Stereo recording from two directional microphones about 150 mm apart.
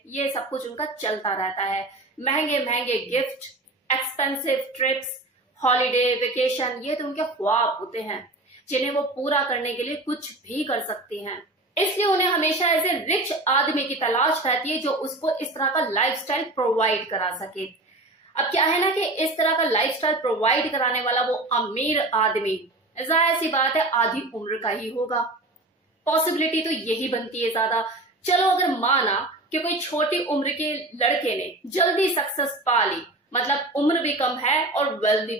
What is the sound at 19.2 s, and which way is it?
A woman's voice, 45° left (ahead or behind).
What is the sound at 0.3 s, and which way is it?
A woman's voice, 40° left (ahead or behind).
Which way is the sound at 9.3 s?
50° left (ahead or behind).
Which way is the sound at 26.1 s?
45° left (ahead or behind).